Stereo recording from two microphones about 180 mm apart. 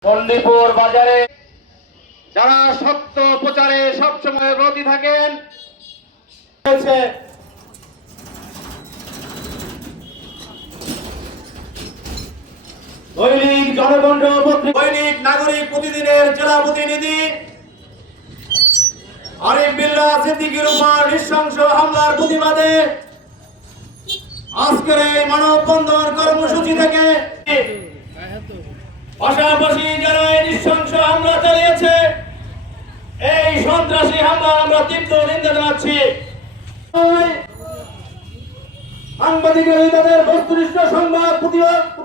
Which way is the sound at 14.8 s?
15° right (ahead or behind).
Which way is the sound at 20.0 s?
15° right (ahead or behind).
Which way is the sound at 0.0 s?
40° left (ahead or behind).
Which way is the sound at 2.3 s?
50° left (ahead or behind).